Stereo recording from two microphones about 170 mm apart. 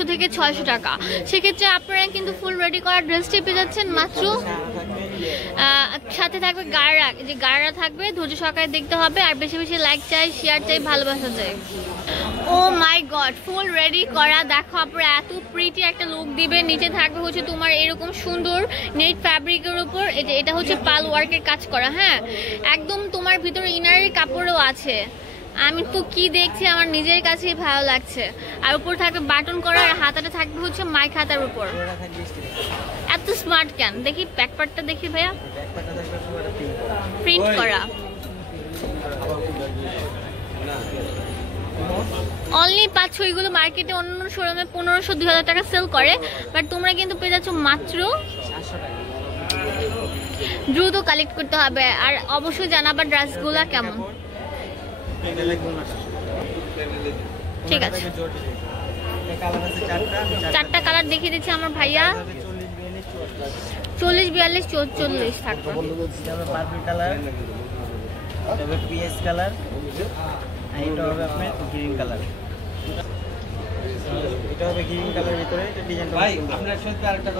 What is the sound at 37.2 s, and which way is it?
A woman's voice, 5° right (ahead or behind).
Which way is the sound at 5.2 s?
10° right (ahead or behind).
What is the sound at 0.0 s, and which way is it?
A child's voice, 10° right (ahead or behind).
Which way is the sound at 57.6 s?
10° right (ahead or behind).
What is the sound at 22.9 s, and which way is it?
A woman's voice, 25° right (ahead or behind).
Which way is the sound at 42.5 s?
Centre (ahead or behind).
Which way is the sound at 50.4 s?
10° right (ahead or behind).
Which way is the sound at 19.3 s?
10° right (ahead or behind).